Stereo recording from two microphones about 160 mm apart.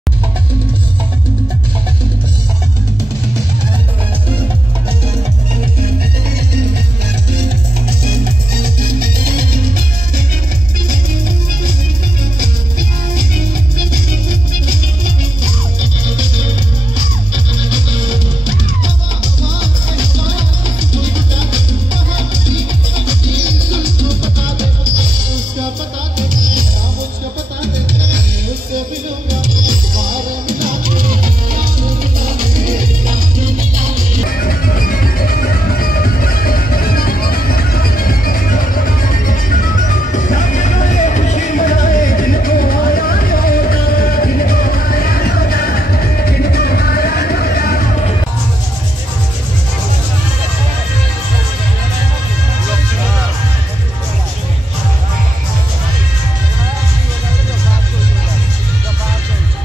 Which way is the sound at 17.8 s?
40° right (ahead or behind).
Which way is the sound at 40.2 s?
55° left (ahead or behind).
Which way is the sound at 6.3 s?
90° right.